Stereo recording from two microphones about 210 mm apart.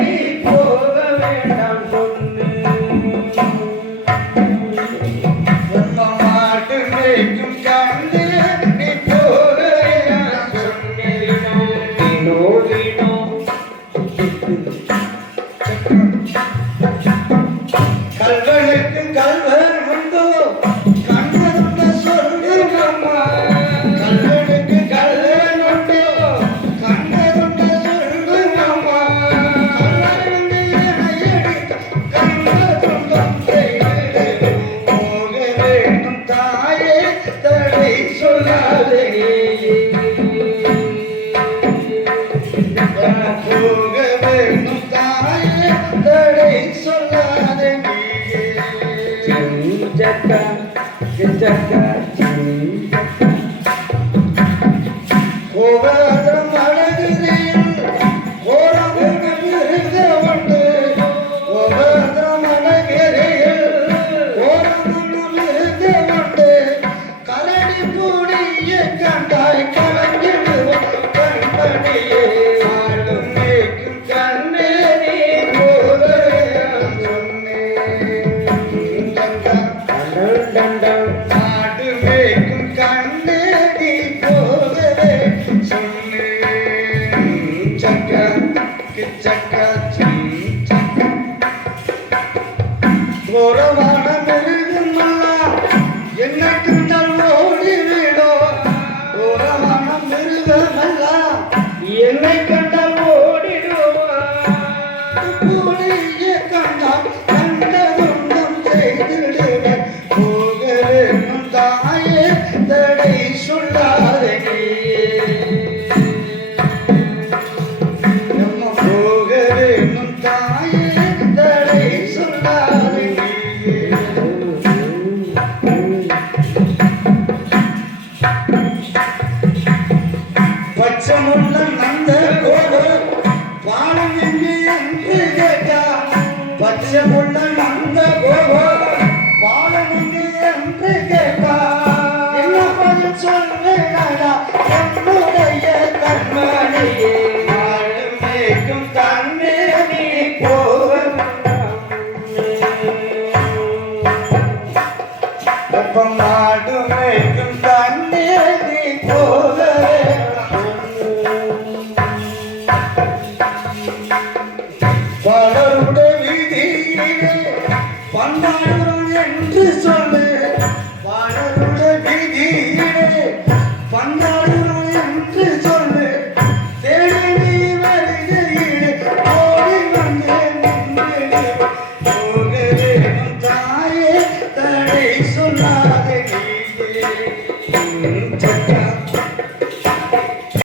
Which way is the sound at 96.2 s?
50° right (ahead or behind).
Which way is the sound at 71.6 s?
50° right (ahead or behind).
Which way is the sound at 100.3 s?
50° right (ahead or behind).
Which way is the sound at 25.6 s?
50° right (ahead or behind).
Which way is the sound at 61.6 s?
50° right (ahead or behind).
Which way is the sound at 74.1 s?
50° right (ahead or behind).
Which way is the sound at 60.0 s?
50° right (ahead or behind).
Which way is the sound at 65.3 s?
50° right (ahead or behind).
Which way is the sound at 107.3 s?
50° right (ahead or behind).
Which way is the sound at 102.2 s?
40° right (ahead or behind).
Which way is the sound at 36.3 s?
50° right (ahead or behind).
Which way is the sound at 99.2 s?
45° right (ahead or behind).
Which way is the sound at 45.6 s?
50° right (ahead or behind).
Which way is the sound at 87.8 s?
50° right (ahead or behind).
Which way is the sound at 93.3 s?
50° right (ahead or behind).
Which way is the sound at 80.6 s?
50° right (ahead or behind).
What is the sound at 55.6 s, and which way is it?
Music, 50° right (ahead or behind).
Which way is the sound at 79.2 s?
50° right (ahead or behind).